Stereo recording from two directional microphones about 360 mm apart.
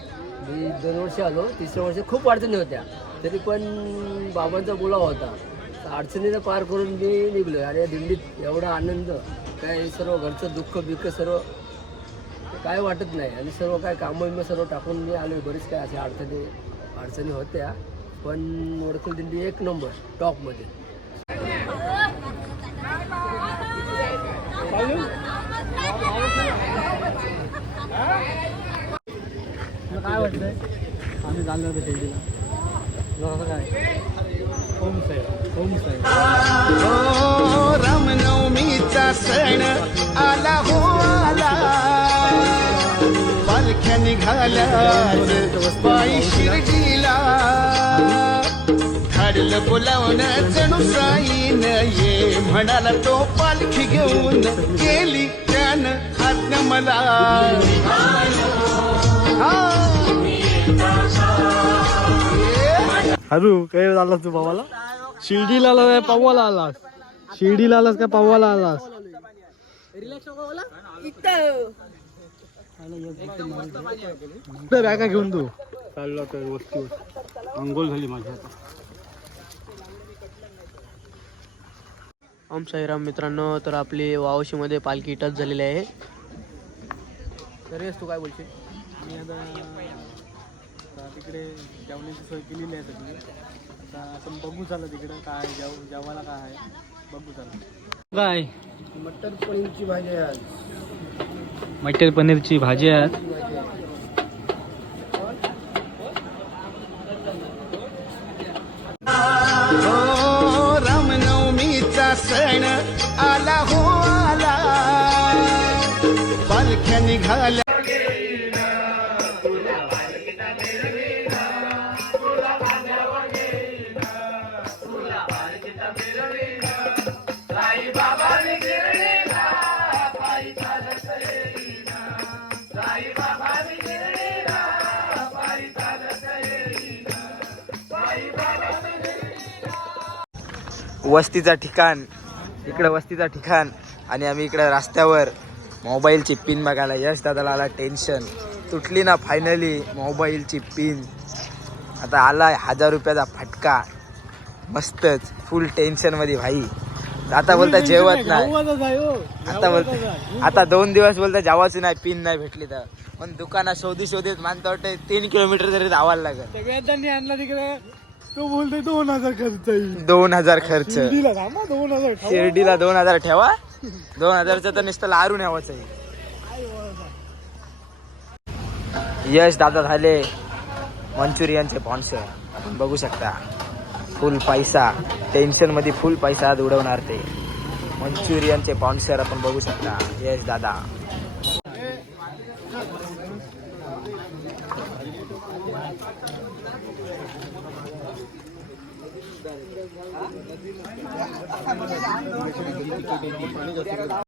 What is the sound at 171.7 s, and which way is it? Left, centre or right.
Speech, right.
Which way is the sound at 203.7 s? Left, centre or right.
Right.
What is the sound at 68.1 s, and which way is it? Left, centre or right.
Speech, centre.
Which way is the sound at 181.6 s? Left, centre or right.
Centre.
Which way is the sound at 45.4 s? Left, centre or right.
Centre.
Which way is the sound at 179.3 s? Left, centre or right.
Centre.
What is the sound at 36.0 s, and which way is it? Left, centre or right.
Music, centre.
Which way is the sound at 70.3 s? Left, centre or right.
Centre.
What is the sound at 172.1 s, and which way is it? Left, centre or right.
Speech, centre.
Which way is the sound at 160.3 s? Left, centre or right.
Centre.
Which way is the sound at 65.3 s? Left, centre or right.
Centre.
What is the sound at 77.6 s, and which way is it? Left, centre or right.
Speech, centre.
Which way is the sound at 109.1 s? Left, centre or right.
Centre.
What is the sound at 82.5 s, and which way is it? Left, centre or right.
Speech, centre.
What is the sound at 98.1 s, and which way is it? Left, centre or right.
A man's voice, centre.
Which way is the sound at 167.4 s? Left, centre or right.
Centre.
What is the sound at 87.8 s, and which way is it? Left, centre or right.
Speech, centre.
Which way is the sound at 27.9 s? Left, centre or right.
Left.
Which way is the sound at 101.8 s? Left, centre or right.
Centre.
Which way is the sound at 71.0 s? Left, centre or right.
Right.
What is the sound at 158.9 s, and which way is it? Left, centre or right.
Vehicle, centre.